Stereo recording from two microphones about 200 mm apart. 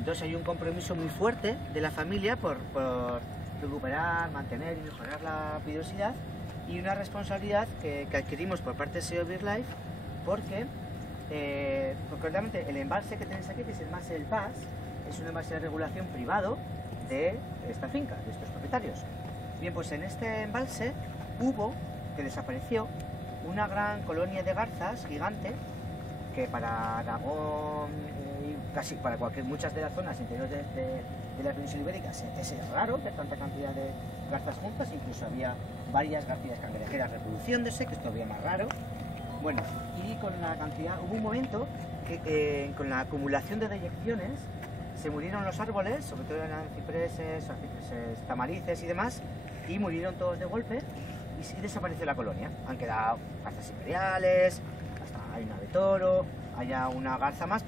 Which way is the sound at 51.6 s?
Centre (ahead or behind).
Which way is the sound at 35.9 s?
30° right (ahead or behind).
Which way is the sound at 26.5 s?
5° right (ahead or behind).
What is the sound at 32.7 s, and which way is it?
Speech, 20° right (ahead or behind).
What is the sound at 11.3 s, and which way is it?
Speech, centre (ahead or behind).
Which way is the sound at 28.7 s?
5° right (ahead or behind).